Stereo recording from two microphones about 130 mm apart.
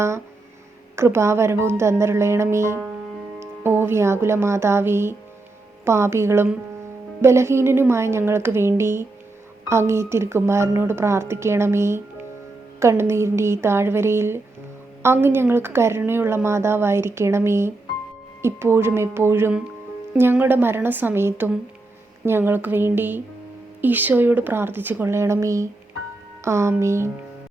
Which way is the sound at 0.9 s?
20° right (ahead or behind).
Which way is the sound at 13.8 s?
20° right (ahead or behind).